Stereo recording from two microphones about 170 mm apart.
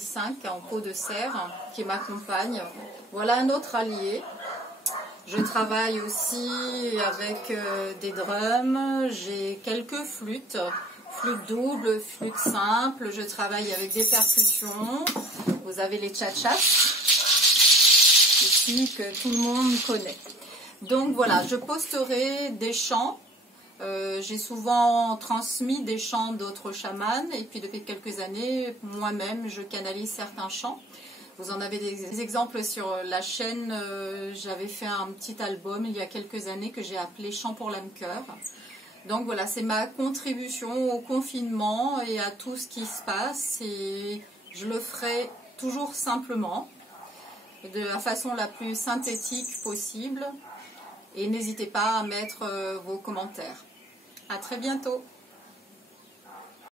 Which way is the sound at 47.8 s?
Centre (ahead or behind).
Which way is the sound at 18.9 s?
Centre (ahead or behind).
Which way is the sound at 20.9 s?
Centre (ahead or behind).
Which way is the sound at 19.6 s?
20° right (ahead or behind).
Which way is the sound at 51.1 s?
Centre (ahead or behind).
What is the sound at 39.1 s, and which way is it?
Speech, centre (ahead or behind).